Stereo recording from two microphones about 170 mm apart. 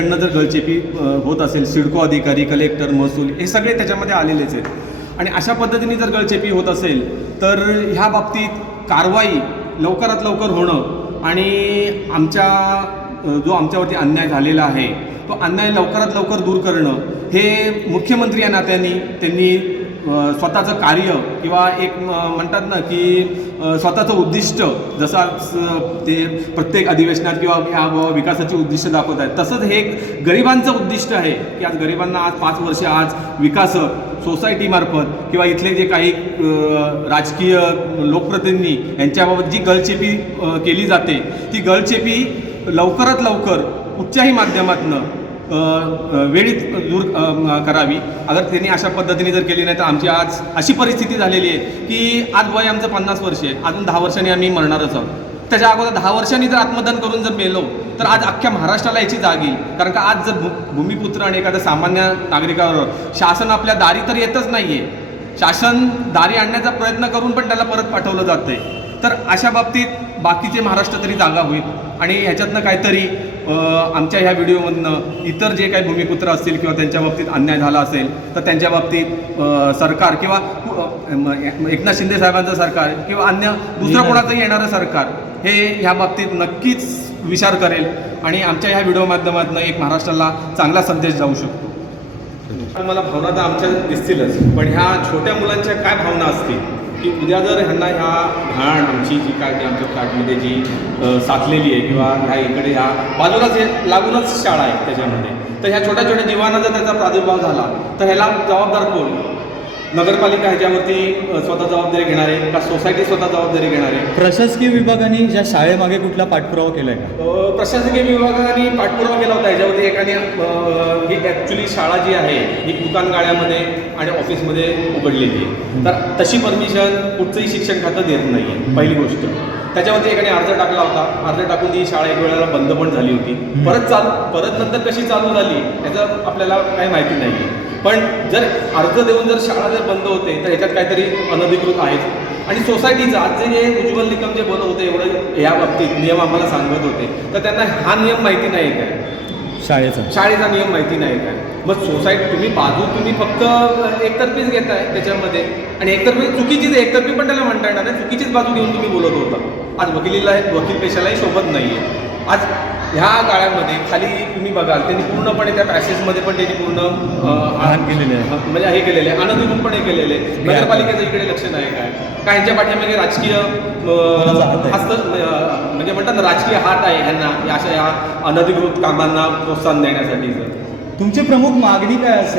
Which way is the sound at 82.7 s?
15° right (ahead or behind).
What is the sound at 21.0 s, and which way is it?
A man's voice, 45° right (ahead or behind).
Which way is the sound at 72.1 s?
15° right (ahead or behind).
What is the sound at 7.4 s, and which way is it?
A man's voice, 20° right (ahead or behind).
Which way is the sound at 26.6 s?
20° right (ahead or behind).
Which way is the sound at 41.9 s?
10° right (ahead or behind).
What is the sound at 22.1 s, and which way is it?
Mantra, 50° right (ahead or behind).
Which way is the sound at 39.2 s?
10° right (ahead or behind).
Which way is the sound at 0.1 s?
15° right (ahead or behind).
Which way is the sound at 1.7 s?
20° right (ahead or behind).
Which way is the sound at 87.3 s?
50° right (ahead or behind).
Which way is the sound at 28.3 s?
50° right (ahead or behind).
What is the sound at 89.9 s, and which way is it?
A man's voice, 45° right (ahead or behind).